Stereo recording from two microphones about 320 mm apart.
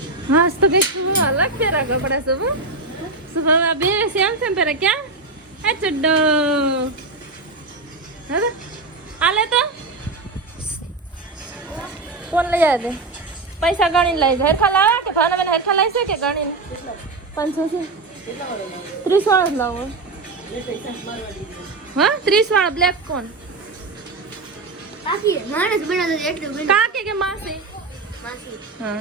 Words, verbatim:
હા તો કઈ સુભા અલગ પહેરા કપડા સુભા સુભા બે સેમ સેમ પહેરા ક્યાં એ ચડ્ડો હા આલે તો કોણ લઈ આવે પૈસા ગણીને લઈ જાય હરખા લાવા કે ભાવના બેન હરખા લઈ છે કે ગણીને પાંચસો છે ત્રીસ વાળા જ લાવો હા ત્રીસ વાળા બ્લેક કોણ કાકી માણસ બનાવતો એટલું કાકી કે માસી માસી હા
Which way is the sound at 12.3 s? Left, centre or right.
Centre.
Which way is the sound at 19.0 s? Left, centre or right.
Centre.